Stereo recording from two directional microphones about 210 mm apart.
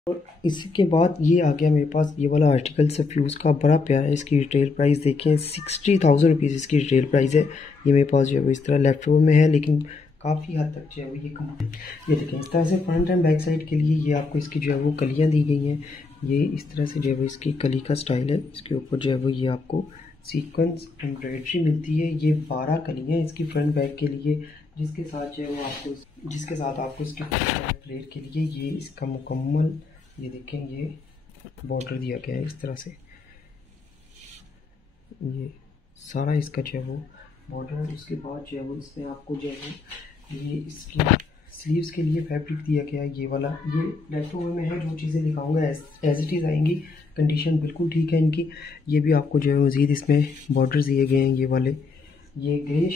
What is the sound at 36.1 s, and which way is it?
Speech, 40° left (ahead or behind).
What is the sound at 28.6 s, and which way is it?
Speech, 50° left (ahead or behind).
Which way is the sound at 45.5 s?
40° left (ahead or behind).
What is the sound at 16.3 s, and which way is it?
Speech, 45° left (ahead or behind).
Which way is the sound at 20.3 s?
50° left (ahead or behind).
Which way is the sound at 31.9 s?
50° left (ahead or behind).